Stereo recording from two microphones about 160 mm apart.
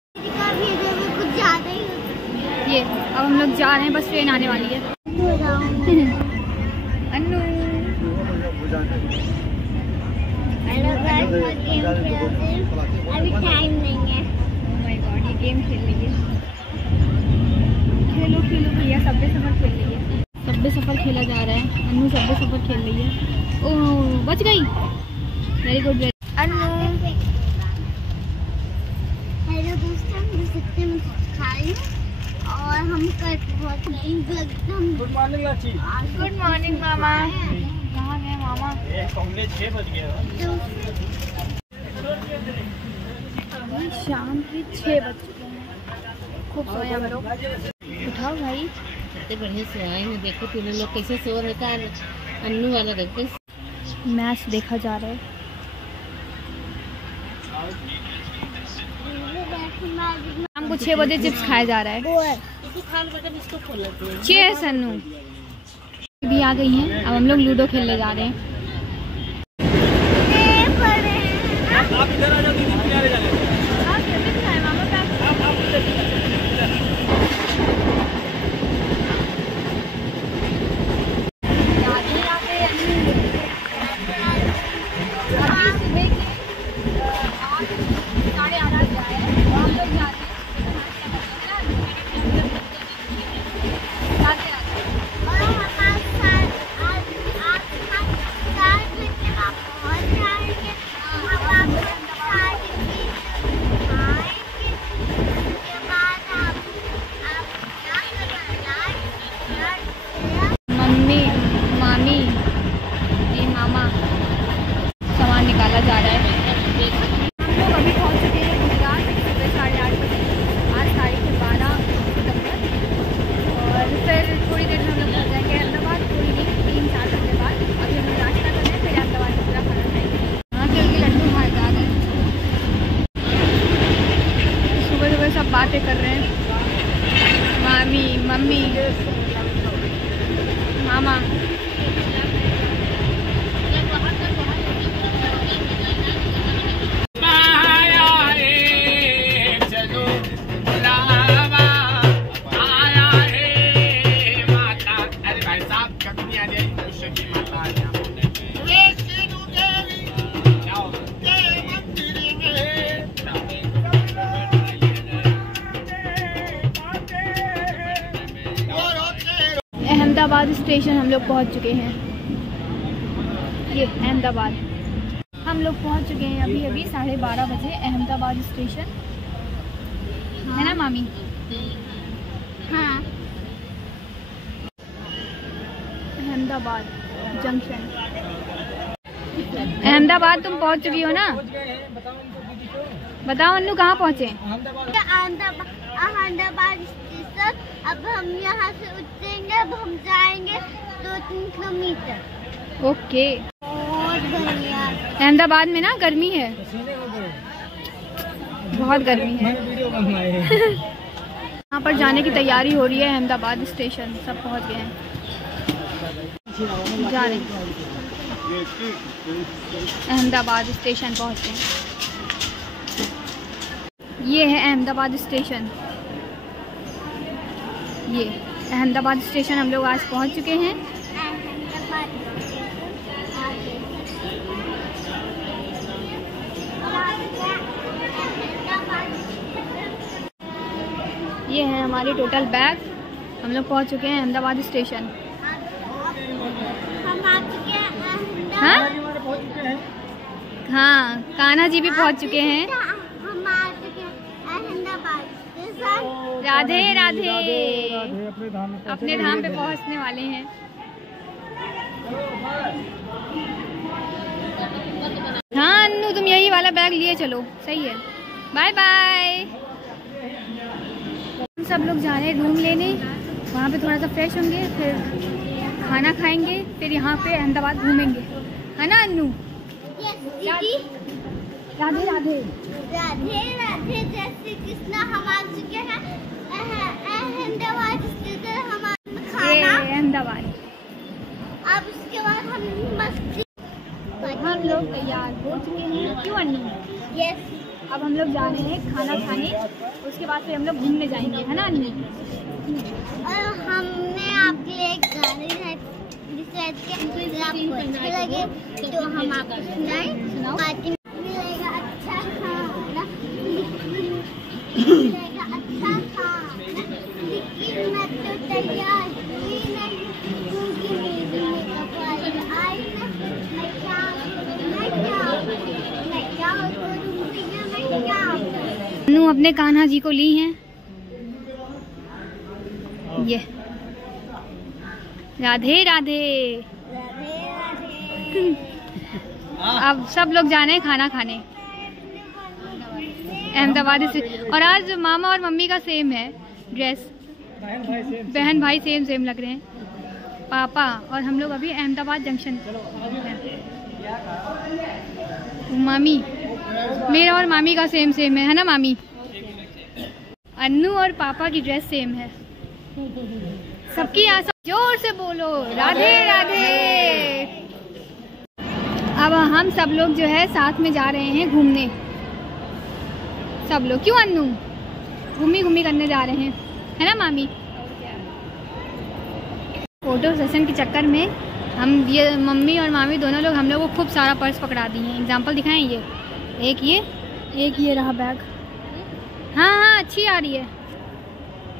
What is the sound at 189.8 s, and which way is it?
A woman's voice, 10° right (ahead or behind).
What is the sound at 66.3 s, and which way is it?
Speech, 30° right (ahead or behind).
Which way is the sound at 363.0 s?
70° right (ahead or behind).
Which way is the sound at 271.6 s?
15° right (ahead or behind).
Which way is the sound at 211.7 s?
Centre (ahead or behind).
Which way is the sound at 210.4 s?
10° right (ahead or behind).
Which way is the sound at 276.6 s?
10° right (ahead or behind).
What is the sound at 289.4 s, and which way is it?
Children playing, 10° right (ahead or behind).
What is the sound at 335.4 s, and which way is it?
A woman's voice, 5° right (ahead or behind).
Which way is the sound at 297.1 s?
10° left (ahead or behind).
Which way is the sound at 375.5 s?
5° right (ahead or behind).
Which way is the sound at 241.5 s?
10° right (ahead or behind).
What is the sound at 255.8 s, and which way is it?
A woman's voice, 15° right (ahead or behind).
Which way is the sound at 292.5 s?
20° right (ahead or behind).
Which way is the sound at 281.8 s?
20° right (ahead or behind).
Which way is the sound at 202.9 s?
10° right (ahead or behind).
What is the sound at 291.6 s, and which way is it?
A child's voice, 30° right (ahead or behind).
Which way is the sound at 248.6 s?
10° right (ahead or behind).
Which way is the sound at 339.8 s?
5° right (ahead or behind).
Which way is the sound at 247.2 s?
30° right (ahead or behind).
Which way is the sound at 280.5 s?
30° right (ahead or behind).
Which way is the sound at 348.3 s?
5° right (ahead or behind).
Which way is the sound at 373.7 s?
5° right (ahead or behind).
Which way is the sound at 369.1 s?
5° right (ahead or behind).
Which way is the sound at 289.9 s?
15° right (ahead or behind).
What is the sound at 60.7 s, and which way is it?
Speech, 5° right (ahead or behind).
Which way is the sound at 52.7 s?
65° right (ahead or behind).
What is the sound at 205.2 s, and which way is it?
A woman's voice, 15° right (ahead or behind).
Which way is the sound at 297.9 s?
15° right (ahead or behind).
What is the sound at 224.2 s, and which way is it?
A woman's voice, 10° right (ahead or behind).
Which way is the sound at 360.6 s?
5° right (ahead or behind).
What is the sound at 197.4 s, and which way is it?
Speech, 25° right (ahead or behind).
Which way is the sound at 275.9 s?
15° right (ahead or behind).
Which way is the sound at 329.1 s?
Centre (ahead or behind).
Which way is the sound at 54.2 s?
5° left (ahead or behind).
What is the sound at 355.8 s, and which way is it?
A woman's voice, 15° right (ahead or behind).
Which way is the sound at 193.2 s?
10° right (ahead or behind).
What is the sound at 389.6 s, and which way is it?
Speech, 10° right (ahead or behind).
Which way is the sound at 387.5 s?
25° right (ahead or behind).